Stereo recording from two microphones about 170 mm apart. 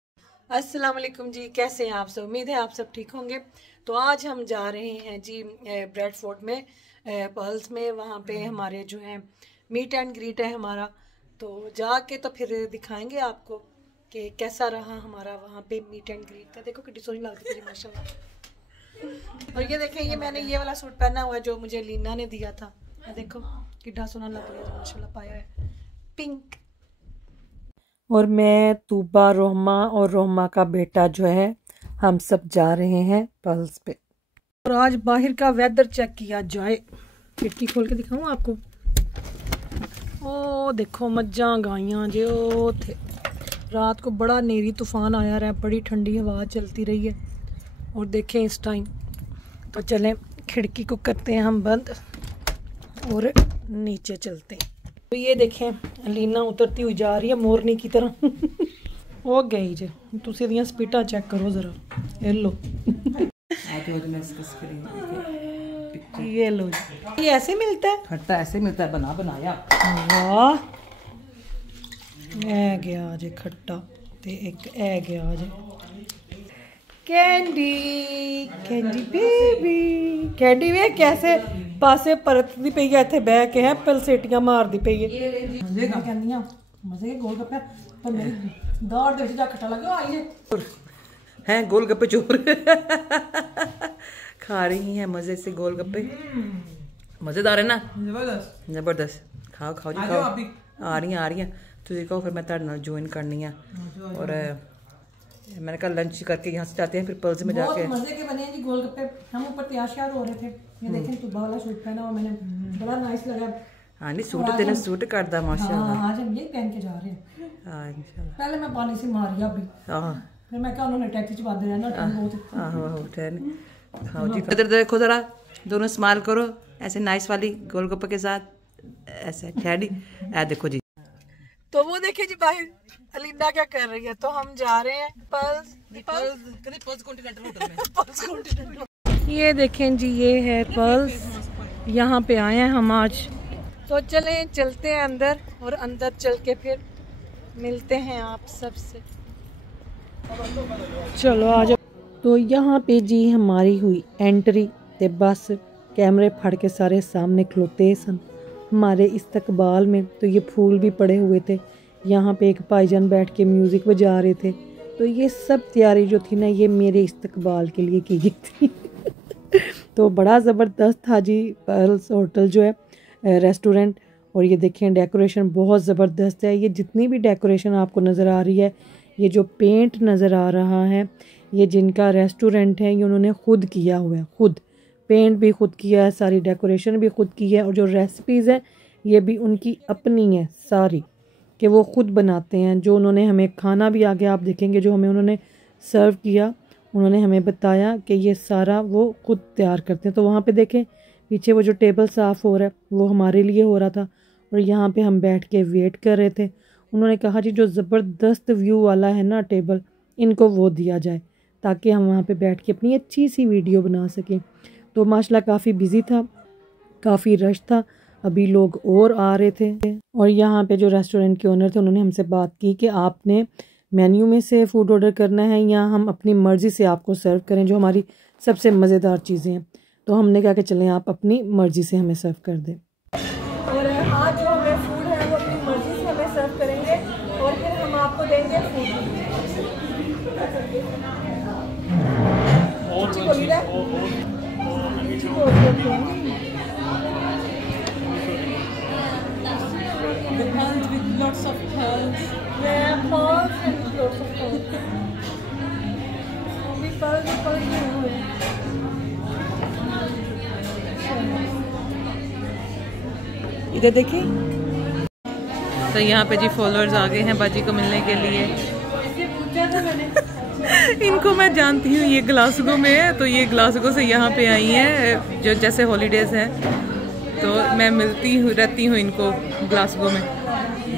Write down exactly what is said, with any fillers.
अस्सलाम वालेकुम जी, कैसे हैं आप सब। उम्मीद है आप सब ठीक होंगे। तो आज हम जा रहे हैं जी ब्रेडफोर्ड में, पर्ल्स में। वहाँ पे हमारे जो है मीट एंड ग्रीट है हमारा, तो जाके तो फिर दिखाएंगे आपको कि कैसा रहा हमारा वहाँ पे मीट एंड ग्रीट का। देखो कितनी सोनी लगती है माशाल्लाह। और ये देखें, ये मैंने ये वाला सूट पहना हुआ है जो मुझे लीना ने दिया था। देखो कितना सोना लग रहा है, माशाल्लाह पाया है पिंक। और मैं, तूबा, रोहमा और रोहमा का बेटा जो है हम सब जा रहे हैं पर्ल्स पे। और आज बाहर का वेदर चेक किया जाए। खिड़की खोल के दिखाऊं आपको। ओ देखो मज्जां गाइयां जो थे। रात को बड़ा नेरी तूफान आया रहा है, बड़ी ठंडी हवा चलती रही है। और देखें इस टाइम तो चलें खिड़की को करते हैं हम बंद और नीचे चलते हैं। तो ये देखें लीना उतरती हुई जा रही है मोरनी की तरह। हो गई जी, तुसी दियां स्पीडा चेक करो जरा। ये लो ये लो जी, ये ऐसे मिलता है खट्टा, ऐसे मिलता है बना बनाया। वाह, ए गया जी खट्टा ते एक ए गया जी कैंडी। कैंडी बेबी, कैंडी वे कैसे पासे परतदी पई है, इत्थे बह के है पलसेटियां मारदी पई है। मजे का कहंदियां मजे के गोलगप्पे, पर मेरी दाढ़ दे विच जा खट्टा लगा आई जे हैं गोलगप्पे चोर खा रही हैं मजे से गोलगप्पे। मजेदार है ना, जबरदस्त जबरदस्त। खाओ खाओ जी खाओ। आ रही हैं आ रही हैं तुझे कहो, फिर मैं तुहाडे नाल ज्वाइन करनी है। और मैंने कहा लंच करके यहाँ से जाते हैं फिर पर्ल्स में जाके। मजे के बने हैं जी गोलगप्पे। हम ऊपर तैयार हो रहे थे, ये देखें तूबा वाला सूट पहना हुआ मैंने, बड़ा नाइस लगा। हाँ नहीं सूट तेरे सूट करदा माशाल्लाह। हाँ, आज हम ये पहन के जा रहे हैं। हाँ इंशाल्लाह। पहले मैं पानी से मारिया अभी। हाँ फिर मैं कहा उन्होंने टैक्सी च बांध देना ना बहुत। हाँ हाँ ठहर खाओ जी। इधर देखो जरा, दोनों स्माइल करो ऐसे नाइस वाली गोलगप्पे के साथ ऐसे ठहरी। ऐ देखो जी, तो वो देखे जी बाहर अलीना क्या कर रही है। तो हम जा रहे हैं पर्ल्स पर्ल्स कॉन्टिनेंटल होटल में। Pearls continental. ये देखें जी, ये है पर्ल्स, यहाँ पे आए हैं हम आज। तो चलें चलते हैं अंदर, और अंदर चल के फिर मिलते हैं आप सबसे। चलो आ जाओ। तो यहाँ पे जी हमारी हुई एंट्री, ते बस कैमरे फड़ के सारे सामने खलोते सन हमारे इस्तकबाल में। तो ये फूल भी पड़े हुए थे, यहाँ पे एक भाईजान बैठ के म्यूज़िक बजा रहे थे। तो ये सब तैयारी जो थी ना, ये मेरे इस्तकबाल के लिए की गई थी। तो बड़ा ज़बरदस्त था जी पर्ल्स होटल जो है रेस्टोरेंट। और ये देखें डेकोरेशन बहुत ज़बरदस्त है। ये जितनी भी डेकोरेशन आपको नज़र आ रही है, ये जो पेंट नज़र आ रहा है, ये जिनका रेस्टोरेंट है ये उन्होंने ख़ुद किया हुआ है। ख़ुद पेंट भी खुद किया है, सारी डेकोरेशन भी खुद की है। और जो रेसिपीज़ हैं ये भी उनकी अपनी है सारी, कि वो ख़ुद बनाते हैं। जो उन्होंने हमें खाना भी आगे आप देखेंगे, जो हमें उन्होंने सर्व किया, उन्होंने हमें बताया कि ये सारा वो ख़ुद तैयार करते हैं। तो वहाँ पे देखें पीछे वो जो टेबल साफ़ हो रहा है वो हमारे लिए हो रहा था, और यहाँ पे हम बैठ के वेट कर रहे थे। उन्होंने कहा जी जो ज़बरदस्त व्यू वाला है ना टेबल, इनको वो दिया जाए ताकि हम वहाँ पे बैठ के अपनी अच्छी सी वीडियो बना सकें। तो माशाल्लाह काफ़ी बिज़ी था, काफ़ी रश था, अभी लोग और आ रहे थे। और यहाँ पे जो रेस्टोरेंट के ओनर थे उन्होंने हमसे बात की कि आपने मेन्यू में से फ़ूड ऑर्डर करना है या हम अपनी मर्ज़ी से आपको सर्व करें, जो हमारी सबसे मज़ेदार चीज़ें हैं। तो हमने कहा कि चलें आप अपनी मर्ज़ी से हमें सर्व कर दें। और आज जो हमें फूड है वो अपनी मर्ज़ी से हमें सर्व करेंगे, और फिर हम आपको देंगे food. The pearls with lots of pearls. Yeah, pearls and lots of pearls. We pearls, we pearls नहीं हुए। इधर देखिए। तो यहाँ पे जी फॉलोअर्स आ गए हैं बाजी को मिलने के लिए। इनको मैं जानती हूँ, ये ग्लासगो में है। तो ये ग्लासगो से यहाँ पे आई हैं, जो जैसे हॉलीडेज़ हैं, तो मैं मिलती हूँ रहती हूँ इनको ग्लासगो में।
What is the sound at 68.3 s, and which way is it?
Speech, 20° left (ahead or behind).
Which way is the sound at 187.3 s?
5° right (ahead or behind).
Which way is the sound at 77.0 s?
10° right (ahead or behind).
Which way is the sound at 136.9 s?
65° right (ahead or behind).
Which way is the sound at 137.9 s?
5° right (ahead or behind).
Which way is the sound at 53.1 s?
15° left (ahead or behind).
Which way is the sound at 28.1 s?
15° right (ahead or behind).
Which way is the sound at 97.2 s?
10° left (ahead or behind).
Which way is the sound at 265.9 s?
5° left (ahead or behind).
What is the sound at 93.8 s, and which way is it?
Speech, 10° left (ahead or behind).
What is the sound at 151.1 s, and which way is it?
Speech, 20° left (ahead or behind).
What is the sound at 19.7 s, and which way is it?
A woman's voice, centre (ahead or behind).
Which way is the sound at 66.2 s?
Centre (ahead or behind).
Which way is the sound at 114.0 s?
10° left (ahead or behind).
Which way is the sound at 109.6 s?
10° left (ahead or behind).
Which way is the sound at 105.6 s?
10° left (ahead or behind).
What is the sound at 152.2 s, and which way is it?
Speech, centre (ahead or behind).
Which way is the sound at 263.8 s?
35° left (ahead or behind).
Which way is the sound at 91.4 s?
15° left (ahead or behind).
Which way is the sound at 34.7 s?
10° left (ahead or behind).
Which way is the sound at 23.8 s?
Centre (ahead or behind).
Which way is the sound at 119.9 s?
15° left (ahead or behind).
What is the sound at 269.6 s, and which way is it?
Speech, 5° left (ahead or behind).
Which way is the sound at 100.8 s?
10° left (ahead or behind).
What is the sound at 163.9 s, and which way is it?
Speech, centre (ahead or behind).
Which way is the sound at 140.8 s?
10° left (ahead or behind).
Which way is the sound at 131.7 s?
Centre (ahead or behind).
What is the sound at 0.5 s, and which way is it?
A woman's voice, centre (ahead or behind).